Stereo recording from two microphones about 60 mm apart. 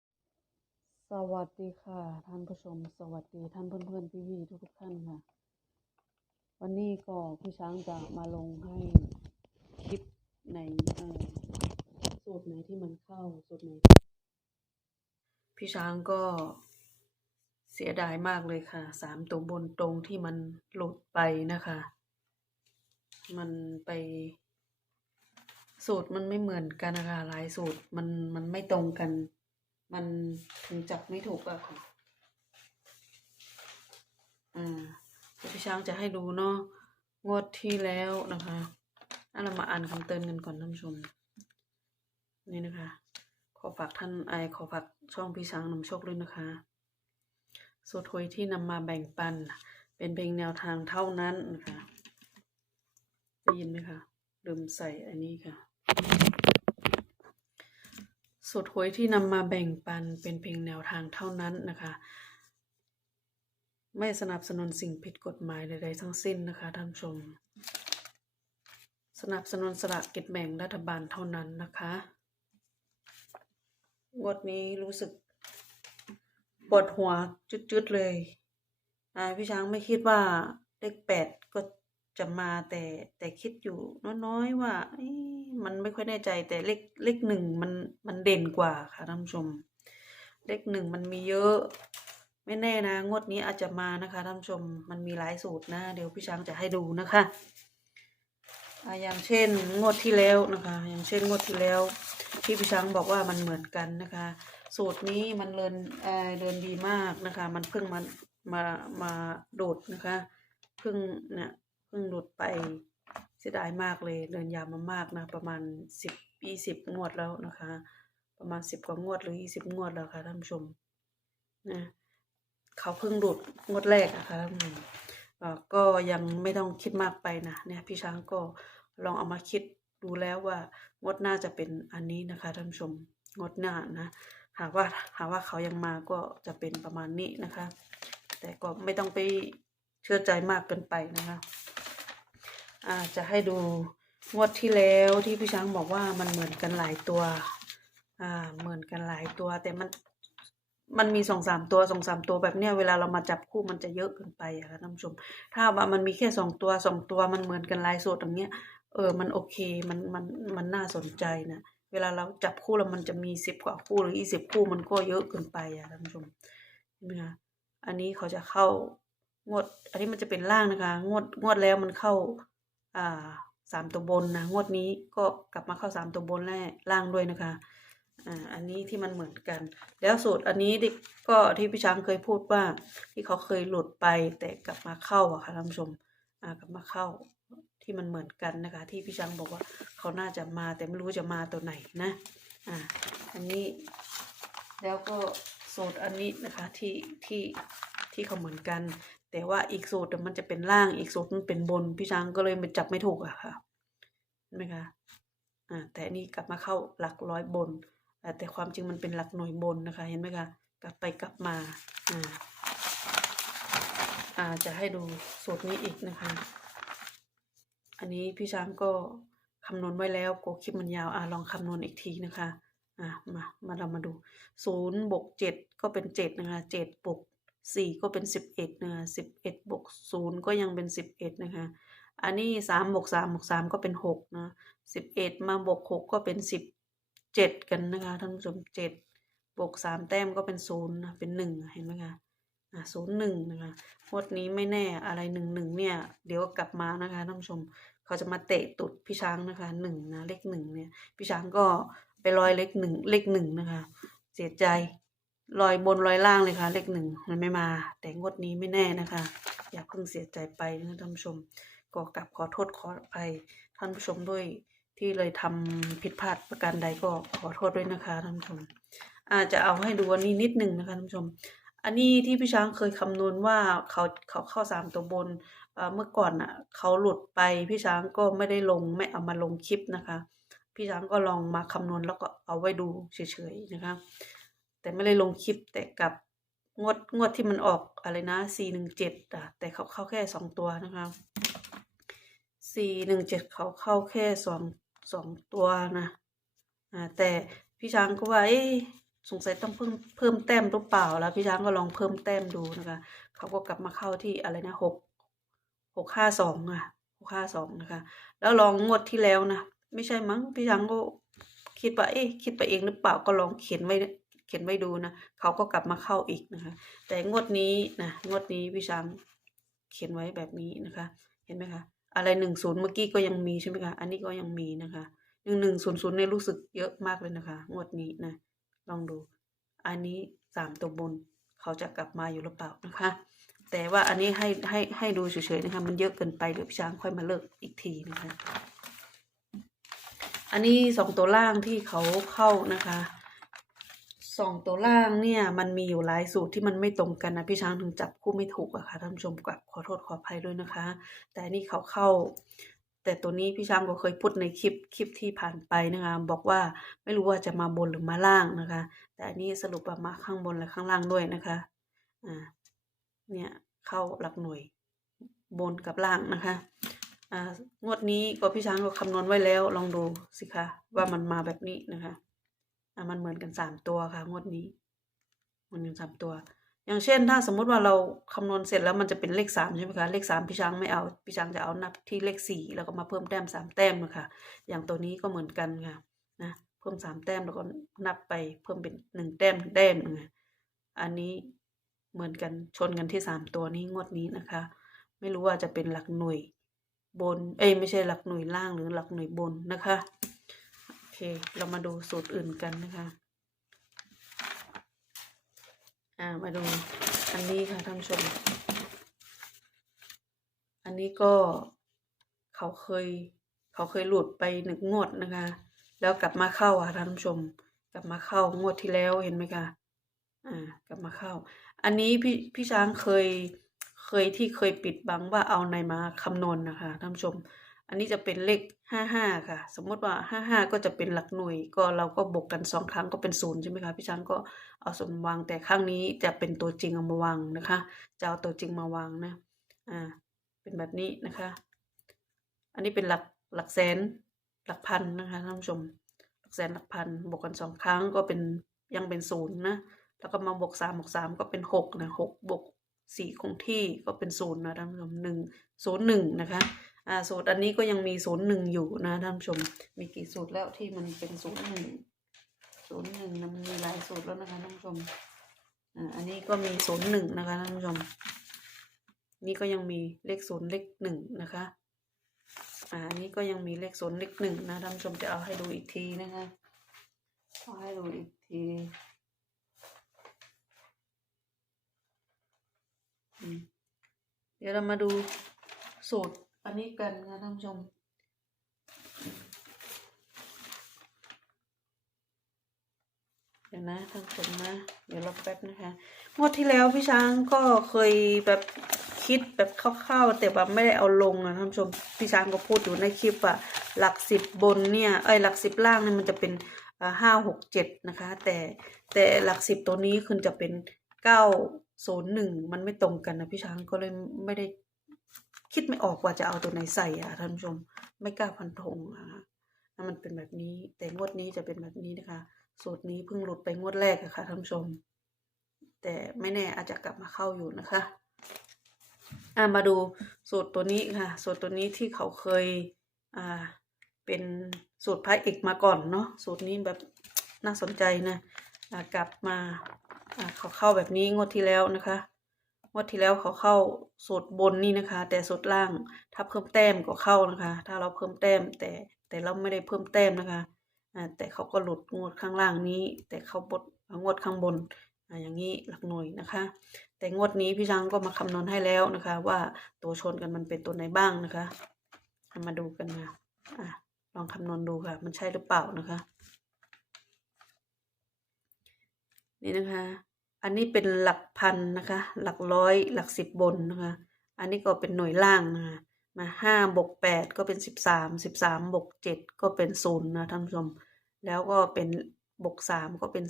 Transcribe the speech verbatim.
สวัสดีค่ะท่านผู้ชมสวัสดีท่านเพื่อนๆพี่ๆทุกๆท่านค่ะวันนี้ก็พี่ช้างจะมาลงให้คลิปในเอ่อสูตรไหนที่มันเข้าสูตรไหนพี่ช้างก็เสียดายมากเลยค่ะสามตัวบนตรงที่มันหลุดไปนะคะมันไปสูตรมันไม่เหมือนกันนะคะหลายสูตรมันมันไม่ตรงกันมันถึงจับไม่ถูกอะค่ะอ่าพี่ช้างจะให้ดูเนาะงวดที่แล้วนะคะเรามาอ่านคำเตือนกันก่อนท่านผู้ชมนี่นะคะขอฝากท่านไอขอฝากช่องพี่ช้างนำโชคด้วยนะคะสูตรหวยที่นำมาแบ่งปันเป็นเพียงแนวทางเท่านั้นนะคะได้ยินไหมคะลืมใส่อันนี้ค่ะสูตรหวยที่นำมาแบ่งปันเป็นเพียงแนวทางเท่านั้นนะคะไม่สนับสนุนสิ่งผิดกฎหมายใดๆทั้งสิ้นนะคะท่านผู้ชมสนับสนุนสลากกินแบ่งรัฐบาลเท่านั้นนะคะงวดนี้รู้สึกปวดหัวจุดๆเลยอ่าพี่ช้างไม่คิดว่าเลขแปดก็จะมาแต่แต่คิดอยู่น้อยๆว่ามันไม่ค่อยแน่ใจแต่เลขเลขหนึ่งมันมันเด่นกว่าค่ะท่านผู้ชมเลขหนึ่งมันมีเยอะไม่แน่นะงวดนี้อาจจะมานะคะท่านผู้ชมมันมีหลายสูตรนะเดี๋ยวพี่ช้างจะให้ดูนะคะอ่าอย่างเช่นงวดที่แล้วนะคะอย่างเช่นงวดที่แล้วที่พี่ช้างบอกว่ามันเหมือนกันนะคะสูตรนี้มันเดินเอ่อเดินดีมากนะคะมันเพิ่งมามามาโดดนะคะเพิ่งเนี่ยเพิ่งหลุดไปเสียดายมากเลยเดินยาวมามากนะประมาณสิบยี่สิบงวดแล้วนะคะประมาณสิบกว่างวดหรือยี่สิบงวดแล้วค่ะท่านผู้ชมนะเขาเพิ่งหลุดงวดแรกนะคะท่านผู้ชมก็ยังไม่ต้องคิดมากไปนะเนี่ยพี่ช้างก็ลองเอามาคิดดูแล้วว่างวดหน้าจะเป็นอันนี้นะคะท่านผู้ชมงวดหน้านะหากว่าหากว่าเขายังมาก็จะเป็นประมาณนี้นะคะแต่ก็ไม่ต้องไปเชื่อใจมากเกินไปนะคะอ่าจะให้ดูงวดที่แล้วที่พี่ช้างบอกว่ามันเหมือนกันหลายตัวอ่าเหมือนกันหลายตัวแต่มันมันมีสองสามตัวสองสามตัวแบบเนี้ยเวลาเรามาจับคู่มันจะเยอะเกินไปอะค่ะท่านผู้ชมถ้าว่ามันมีแค่สองตัวสองตัวมันเหมือนกันหลายสูตรอย่างเงี้ยเออมันโอเคมันมันมันน่าสนใจนะเวลาเราจับคู่แล้วมันจะมีสิบกว่าคู่หรือยี่สิบคู่มันก็เยอะเกินไปอะท่านผู้ชม เห็นไหมคะอันนี้เขาจะเข้างวดอันนี้มันจะเป็นล่างนะคะงวดงวดแล้วมันเข้าอ่าสามตัวบนนะงวดนี้ก็กลับมาเข้าสามตัวบนและล่างด้วยนะคะอ่าอันนี้ที่มันเหมือนกันแล้วสูตรอันนี้เด็กก็ที่พี่ช้างเคยพูดว่าที่เขาเคยหลุดไปแต่กลับมาเข้าอะค่ะท่านผู้ชมอ่ากลับมาเข้าที่มันเหมือนกันนะคะที่พี่ช้างบอกว่าเขาน่าจะมาแต่ไม่รู้จะมาตัวไหนนะอ่าอันนี้แล้วก็สูตรอันนี้นะคะที่ที่ที่เขาเหมือนกันแต่ว่าอีกสูตรมันจะเป็นล่างอีกสูตรมันเป็นบนพี่ช้างก็เลยมันจับไม่ถูกอะค่ะเห็นไหมคะอ่าแต่นี่กลับมาเข้าหลักร้อยบนแต่ความจริงมันเป็นหลักหน่วยบนนะคะเห็นไหมคะกลับไปกลับมาอ่าอ่าจะให้ดูสูตรนี้อีกนะคะอันนี้พี่ช้างก็คำนวณไว้แล้วโกคลิปมันยาวอ่าลองคำนวณอีกทีนะคะอ่ามามาเรามาดูศูนย์บวกเจ็ดก็เป็นเจ็ดนะคะเจ็ดบวกสี่ก็เป็นสิบเอ็ดนะคะสิบเอ็ดบวกศูนย์ก็ยังเป็นสิบเอ็ดนะคะอันนี้สามบวกสามบวกสามก็เป็นหกนะสิบเอ็ดมาบวกหกก็เป็นสิบเจ็ดกันนะคะท่านผู้ชมเจ็ดบวกสามแต้มก็เป็นศูนย์นะเป็นหนึ่งเห็นไหมคะอ่าศูนย์หนึ่งนะคะงวดนี้ไม่แน่อะไรหนึ่งหนึ่งเนี่ยเดี๋ยวกลับมานะคะท่านผู้ชมเขาจะมาเตะตุดพี่ช้างนะคะหนึ่งนะเลขหนึ่งเนี่ยพี่ช้างก็ไปลอยเลขหนึ่งเลขหนึ่งนะคะเสียใจลอยบนลอยล่างเลยค่ะเลขหนึ่งมันไม่มาแต่งวดนี้ไม่แน่นะคะอย่าเพิ่งเสียใจไปนะท่านผู้ชมก็กลับขอโทษขออภัยท่านผู้ชมด้วยที่เลยทำผิดพลาดประการใดก็ขอโทษด้วยนะคะท่านผู้ชมอาจจะเอาให้ดูวันนี้นิดหนึ่งนะคะท่านผู้ชมอันนี้ที่พี่ช้างเคยคำนวณว่าเขาเขาเข้าสามตัวบนเมื่อก่อนอ่ะเขาหลุดไปพี่ช้างก็ไม่ได้ลงไม่เอามาลงคลิปนะคะพี่ช้างก็ลองมาคำนวณแล้วก็เอาไว้ดูเฉยๆนะคะแต่ไม่ได้ลงคลิปแต่กับงวดงวดที่มันออกอะไรนะสี่หนึ่งเจ็ดอ่ะแต่เขาเข้าแค่สองตัวนะคะสี่หนึ่งเจ็ดเขาเข้าแค่สองสองตัวนะอ่าแต่พี่ช้างก็ว่าเอ๊ะสงสัยต้องเพิ่มเพิ่มแต้มหรือเปล่าแล้วพี่ช้างก็ลองเพิ่มแต้มดูนะคะเขาก็กลับมาเข้าที่อะไรนะหก หกห้าสองอ่ะหกห้าสองนะคะแล้วลองงวดที่แล้วนะไม่ใช่มั้งพี่ช้างก็คิดว่าเอ๊ะคิดไปเองหรือเปล่าก็ลองเขียนไว้เขียนไว้ดูนะเขาก็กลับมาเข้าอีกนะคะแต่งวดนี้นะงวดนี้พี่ช้างเขียนไว้แบบนี้นะคะเห็นไหมคะอะไรหนึ่งศูนย์เมื่อกี้ก็ยังมีใช่ไหมคะอันนี้ก็ยังมีนะคะหนึ่งหนึ่งศูนย์ศูนย์เนี่ยรู้สึกเยอะมากเลยนะคะงวดนี้นะลองดูอันนี้สามตัวบนเขาจะกลับมาอยู่หรือเปล่านะคะแต่ว่าอันนี้ให้ให้ให้ดูเฉยๆนะคะมันเยอะเกินไปเดี๋ยวพี่ช้างค่อยมาเลิกอีกทีนะคะอันนี้สองตัวล่างที่เขาเข้านะคะสองตัวล่างเนี่ยมันมีอยู่หลายสูตรที่มันไม่ตรงกันนะพี่ช้างถึงจับคู่ไม่ถูกอะค่ะท่านผู้ชมกับขอโทษขออภัยด้วยนะคะแต่นี่เขาเข้าแต่ตัวนี้พี่ช้างก็เคยพูดในคลิปคลิปที่ผ่านไปนะคะบอกว่าไม่รู้ว่าจะมาบนหรือมาล่างนะคะแต่อันนี้สรุปว่ามาข้างบนและข้างล่างด้วยนะคะอ่าเนี่ยเข้าหลักหน่วยบนกับล่างนะคะอ่างวดนี้ก็พี่ช้างก็คำนวณไว้แล้วลองดูสิคะว่ามันมาแบบนี้นะคะอ่ามันเหมือนกันสามตัวค่ะงวดนี้เหมือนกันสามตัวอย่างเช่นถ้าสมมุติว่าเราคำนวณเสร็จแล้วมันจะเป็นเลขสามใช่ไหมคะเลขสามพี่ช้างไม่เอาพี่ช้างจะเอานับที่เลขสี่แล้วก็มาเพิ่มแต้มสามแต้มนะคะอย่างตัวนี้ก็เหมือนกันค่ะนะเพิ่มสามแต้มแล้วก็นับไปเพิ่มเป็นหนึ่งแต้มแต้มนะอันนี้เหมือนกันชนกันที่สามตัวนี้งวดนี้นะคะไม่รู้ว่าจะเป็นหลักหน่วยบนเอ้ยไม่ใช่หลักหน่วยล่างหรือหลักหน่วยบนนะคะโอเคเรามาดูสูตรอื่นกันนะคะอ่ามาดูอันนี้ค่ะท่านผู้ชมอันนี้ก็เขาเคยเขาเคยหลุดไปหนึ่งงวดนะคะแล้วกลับมาเข้าค่ะท่านผู้ชมกลับมาเข้างวดที่แล้วเห็นไหมคะอ่ากลับมาเข้าอันนี้พี่พี่ช้างเคยเคยที่เคยปิดบังว่าเอาในมาคำนวณ นะคะท่านผู้ชมอันนี้จะเป็นเลขห้าห้าค่ะสมมติว่าห้าห้าก็จะเป็นหลักหน่วยก็เราก็บวกกันสองครั้งก็เป็นศูนย์ใช่ไหมคะพี่ช้างก็เอาศูนย์วางแต่ข้างนี้จะเป็นตัวจริงเอามาวางนะคะจะเอาตัวจริงมาวางนะอ่าเป็นแบบนี้นะคะอันนี้เป็นหลักหลักแสนหลักพันนะคะท่านผู้ชมหลักแสนหลักพันบวกกันสองครั้งก็เป็นยังเป็นศูนย์นะแล้วก็มาบวกสามบวกสามก็เป็นหกนะหกบวกสี่คงที่ก็เป็นศูนย์นะท่านผู้ชมหนึ่งศูนย์หนึ่งนะคะอ่าสูตรอันนี้ก็ยังมีศูนย์หนึ่งอยู่นะท่านผู้ชมมีกี่สูตรแล้วที่มันเป็นศูนย์หนึ่งศูนย์หนึ่งนะมันมีหลายสูตรแล้วนะคะท่านผู้ชมอ่าอันนี้ก็มีศูนย์หนึ่งนะคะท่านผู้ชมนี่ก็ยังมีเลขศูนย์เลขหนึ่งนะคะอ่าอันนี้ก็ยังมีเลขศูนย์เลขหนึ่งนะท่านผู้ชมจะเอาให้ดูอีกทีนะคะเอาให้ดูอีกทีเดี๋ยวเรามาดูสูตรอันนี้กันนะท่านผู้ชมเดี๋ยวนะท่านผู้ชมนะเดี๋ยวรอแป๊บนะคะงวดที่แล้วพี่ช้างก็เคยแบบคิดแบบคร่าวๆแต่แบบไม่ได้เอาลงนะท่านผู้ชมพี่ช้างก็พูดอยู่ในคลิปว่าหลักสิบบนเนี่ยเอ้ยหลักสิบล่างเนี่ยมันจะเป็นห้าหกเจ็ดนะคะแต่แต่หลักสิบตัวนี้คือจะเป็นเก้าศูนย์หนึ่งมันไม่ตรงกันนะพี่ช้างก็เลยไม่ได้คิดไม่ออกว่าจะเอาตัวไหนใส่อ่ะท่านผู้ชมไม่กล้าพันธงอ่ะนะมันเป็นแบบนี้แต่งวดนี้จะเป็นแบบนี้นะคะสูตรนี้เพิ่งหลุดไปงวดแรกอะค่ะท่านผู้ชมแต่ไม่แน่อาจจะกลับมาเข้าอยู่นะคะอ่ามาดูสูตรตัวนี้ค่ะสูตรตัวนี้ที่เขาเคยอ่าเป็นสูตรพระเอกมาก่อนเนาะสูตรนี้แบบน่าสนใจนะอ่ากลับมาอ่าเขาเข้าแบบนี้งวดที่แล้วนะคะงวดที่แล้วเขาเข้าสูตรบนนี่นะคะแต่สูตรล่างถ้าเพิ่มแต้มก็เข้านะคะถ้าเราเพิ่มแต้มแต่แต่เราไม่ได้เพิ่มแต้มนะคะอ่าแต่เขาก็หลุดงวดข้างล่างนี้แต่เขาบดงวดข้างบนอ่าอย่างนี้หลักหน่วยนะคะแต่งวดนี้พี่ช้างก็มาคำนวณให้แล้วนะคะว่าตัวชนกันมันเป็นตัวไหนบ้างนะคะมาดูกันนะอ่าลองคำนวณดูค่ะมันใช่หรือเปล่านะคะนี่นะคะอันนี้เป็นหลักพันนะคะหลักร้อยหลักสิบบนนะคะอันนี้ก็เป็นหน่วยล่างนะคะมาห้าบวกแปดก็เป็นสิบสามสิบสามบวกเจ็ดก็เป็นศูนย์นะท่านผู้ชมแล้วก็เป็นบวกสามก็เป็น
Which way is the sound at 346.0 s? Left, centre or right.
Left.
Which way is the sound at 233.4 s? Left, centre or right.
Centre.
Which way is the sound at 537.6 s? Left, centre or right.
Left.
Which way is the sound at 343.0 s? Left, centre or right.
Centre.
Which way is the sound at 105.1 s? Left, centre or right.
Centre.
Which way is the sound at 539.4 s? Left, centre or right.
Left.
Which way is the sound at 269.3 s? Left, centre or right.
Centre.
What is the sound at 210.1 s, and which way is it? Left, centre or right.
Speech, centre.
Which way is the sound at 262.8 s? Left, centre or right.
Centre.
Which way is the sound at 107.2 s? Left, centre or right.
Centre.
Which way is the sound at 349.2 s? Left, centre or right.
Centre.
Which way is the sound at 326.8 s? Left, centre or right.
Centre.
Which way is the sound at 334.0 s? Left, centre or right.
Left.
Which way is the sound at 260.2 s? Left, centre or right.
Left.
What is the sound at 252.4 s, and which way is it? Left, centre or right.
A woman's voice, left.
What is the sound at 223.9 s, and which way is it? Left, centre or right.
Speech, centre.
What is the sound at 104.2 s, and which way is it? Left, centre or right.
Speech, centre.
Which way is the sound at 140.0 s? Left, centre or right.
Left.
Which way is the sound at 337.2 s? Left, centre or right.
Left.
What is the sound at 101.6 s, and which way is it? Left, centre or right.
Speech, left.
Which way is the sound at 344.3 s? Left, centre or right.
Centre.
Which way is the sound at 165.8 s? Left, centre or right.
Centre.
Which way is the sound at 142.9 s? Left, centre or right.
Centre.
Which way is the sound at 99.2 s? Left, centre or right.
Centre.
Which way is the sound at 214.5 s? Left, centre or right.
Centre.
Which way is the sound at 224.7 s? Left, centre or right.
Left.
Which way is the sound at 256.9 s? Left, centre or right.
Centre.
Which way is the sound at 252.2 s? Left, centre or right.
Left.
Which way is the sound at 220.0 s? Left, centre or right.
Left.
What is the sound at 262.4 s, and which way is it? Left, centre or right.
Speech, left.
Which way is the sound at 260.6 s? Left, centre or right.
Left.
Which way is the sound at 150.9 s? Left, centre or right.
Left.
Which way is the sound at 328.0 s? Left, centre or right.
Left.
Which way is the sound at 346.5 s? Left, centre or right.
Left.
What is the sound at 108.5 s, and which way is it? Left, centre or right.
Speech, centre.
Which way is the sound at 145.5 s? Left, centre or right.
Centre.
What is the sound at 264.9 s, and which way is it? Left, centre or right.
Speech, left.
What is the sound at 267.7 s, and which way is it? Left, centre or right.
Speech, left.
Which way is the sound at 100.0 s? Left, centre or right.
Centre.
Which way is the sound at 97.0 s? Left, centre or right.
Centre.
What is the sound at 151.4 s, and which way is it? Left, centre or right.
Speech, left.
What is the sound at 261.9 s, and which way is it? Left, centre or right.
Speech, left.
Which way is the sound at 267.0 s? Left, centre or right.
Centre.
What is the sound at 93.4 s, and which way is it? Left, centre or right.
Speech, left.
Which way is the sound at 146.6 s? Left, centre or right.
Left.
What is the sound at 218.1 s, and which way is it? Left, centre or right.
Speech, left.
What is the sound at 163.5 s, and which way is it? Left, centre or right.
Speech, left.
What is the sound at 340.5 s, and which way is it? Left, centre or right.
A woman's voice, centre.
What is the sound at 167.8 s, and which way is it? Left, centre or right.
A woman's voice, left.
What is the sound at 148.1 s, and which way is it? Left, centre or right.
Speech, left.